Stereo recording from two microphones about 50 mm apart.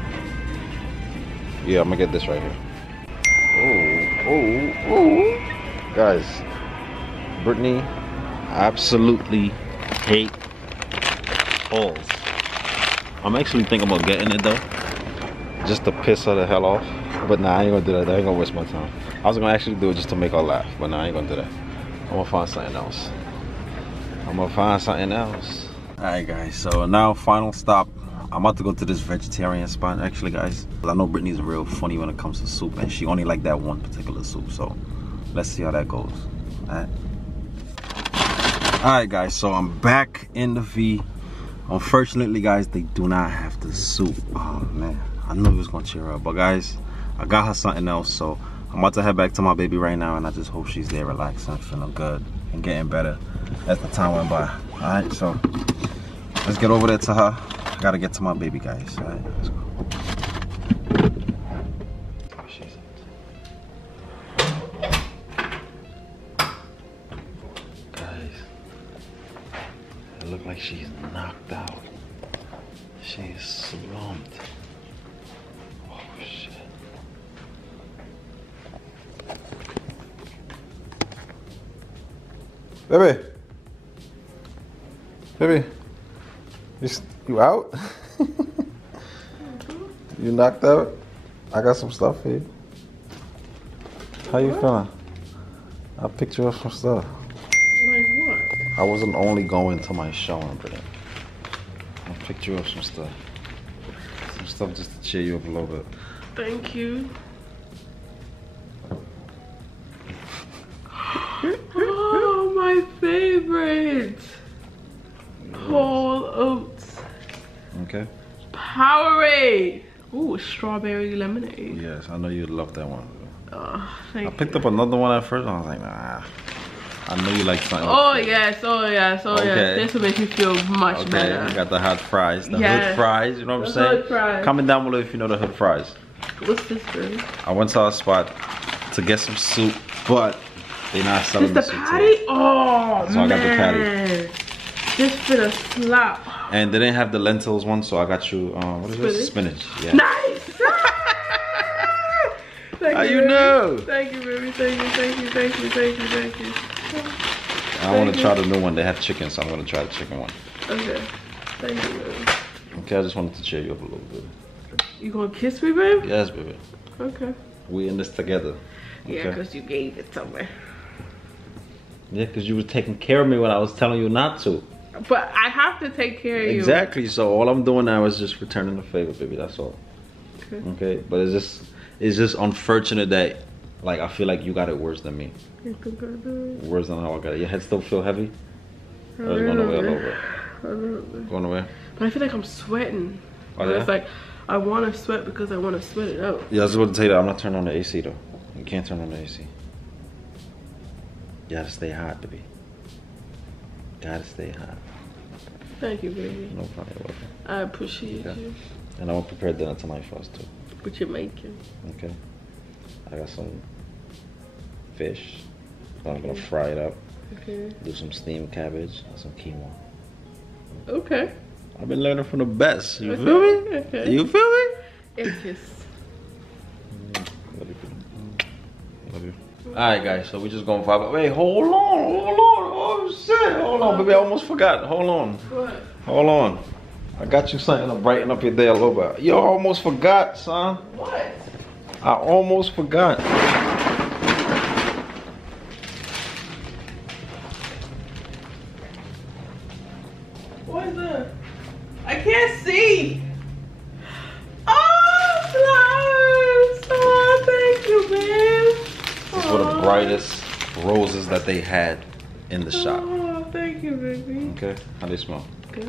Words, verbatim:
Yeah, I'm gonna get this right here. Oh, oh, oh. Guys, Brittany absolutely hate holes. I'm actually thinking about getting it though, just to piss her the hell off. But nah, I ain't gonna do that. I ain't gonna waste my time. I was gonna actually do it just to make her laugh, but nah, I ain't gonna do that. I'm gonna find something else. I'm gonna find something else. Alright guys, so now final stop. I'm about to go to this vegetarian spot actually, guys. I know Brittany's real funny when it comes to soup, and she only like that one particular soup, so let's see how that goes. Alright. Alright guys, so I'm back in the V. Unfortunately guys, they do not have the soup. Oh man, I knew it was gonna cheer her up, but guys, I got her something else, so I'm about to head back to my baby right now, and I just hope she's there relaxing, feeling good, and getting better as the time went by. Alright, so let's get over there to her. I gotta get to my baby, guys. Alright, let's go. Oh, she's guys, it looks like she's knocked out. She's slumped. Oh shit. Baby, baby, you, you out? Mm-hmm. You knocked out? I got some stuff for you. How you what? feeling? I picked you up some stuff. Like what? I wasn't only going to my showing, but I picked you up some stuff. Some stuff just to cheer you up a little bit. Thank you. Oh, my favorite. Whole oats. Okay. Powerade. Ooh, strawberry lemonade. Yes, I know you'd love that one. Oh, thank I picked you. up another one at first, and I was like, nah. I know you like something. Oh yes, oh yes, oh okay. yes. This will make you feel much okay. better. You got the hot fries, the yes. hood fries. You know what I'm saying? Hood fries. Comment down below if you know the hood fries. What's this for? I went to a spot to get some soup, but they're not selling the soup. Just the patty? Today. Oh so man. So I got the patty. Just for the slap. And they didn't have the lentils one, so I got you. Uh, what is Spinach. this? Spinach. Yeah. Nice. Thank How you, you know? Thank you, baby. Thank you, thank you, thank you, thank you, thank you. I want to try the new one. They have chicken, so I'm going to try the chicken one. Okay. Thank you, baby. Okay, I just wanted to cheer you up a little bit. You going to kiss me, babe? Yes, baby. Okay. We in this together. Okay? Yeah, because you gave it to me. Yeah, because you were taking care of me when I was telling you not to. But I have to take care of you. Exactly. So all I'm doing now is just returning the favor, baby. That's all. Okay. Okay. But it's just, it's just unfortunate that, like, I feel like you got it worse than me. You think I do it? Worse than how I got it. Your head still feel heavy? Or is it going away a little bit? A little bit. Going away? But I feel like I'm sweating. Oh, yeah? It's like, I want to sweat because I want to sweat it out. Yeah, I was going to tell you that I'm not turning on the A C, though. You can't turn on the A C. You gotta stay hot, baby. Gotta stay hot. Thank you, baby. No problem. You're welcome. I appreciate okay. you. And I will prepare dinner tonight for us, too. What you making? Okay. I got some fish. I'm gonna fry it up. Okay. Do some steamed cabbage and some quinoa. Okay. I've been learning from the best. You okay. feel me? Okay. You feel me? It is. Love you. Love you. Alright guys, so we just gonna vibe. Wait, hold on, hold on. Oh shit. Hold on, baby. I almost forgot. Hold on. What? Hold on. I got you something to brighten up your day a little bit. Yo, I almost forgot, son. What? I almost forgot. What is that? I can't see. Oh, flowers. Oh, thank you, man. These were the brightest roses that they had in the shop. Oh, thank you, baby. Okay, how do they smell? Good.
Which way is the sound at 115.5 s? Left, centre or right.
Centre.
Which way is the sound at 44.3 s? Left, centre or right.
Centre.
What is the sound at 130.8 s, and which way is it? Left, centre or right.
A woman's voice, centre.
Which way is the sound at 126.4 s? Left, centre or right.
Centre.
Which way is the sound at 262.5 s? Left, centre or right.
Centre.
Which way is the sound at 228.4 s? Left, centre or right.
Centre.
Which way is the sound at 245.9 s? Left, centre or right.
Centre.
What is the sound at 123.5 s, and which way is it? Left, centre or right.
A woman's voice, centre.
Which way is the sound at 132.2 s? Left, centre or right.
Centre.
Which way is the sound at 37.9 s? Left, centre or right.
Centre.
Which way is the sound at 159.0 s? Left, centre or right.
Centre.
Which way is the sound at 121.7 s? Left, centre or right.
Centre.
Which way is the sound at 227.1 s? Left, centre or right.
Centre.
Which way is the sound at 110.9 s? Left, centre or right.
Centre.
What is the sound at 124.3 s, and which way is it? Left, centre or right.
Speech, centre.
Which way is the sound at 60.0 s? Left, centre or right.
Centre.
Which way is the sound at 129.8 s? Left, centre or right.
Centre.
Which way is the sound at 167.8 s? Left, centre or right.
Centre.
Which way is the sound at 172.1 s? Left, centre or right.
Centre.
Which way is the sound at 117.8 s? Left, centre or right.
Centre.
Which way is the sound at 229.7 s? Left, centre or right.
Centre.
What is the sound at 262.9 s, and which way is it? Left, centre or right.
Dog, centre.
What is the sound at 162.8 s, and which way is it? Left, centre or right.
Speech, centre.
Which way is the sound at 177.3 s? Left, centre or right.
Centre.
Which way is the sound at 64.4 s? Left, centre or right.
Centre.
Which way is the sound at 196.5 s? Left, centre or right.
Centre.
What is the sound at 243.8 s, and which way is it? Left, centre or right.
Train, centre.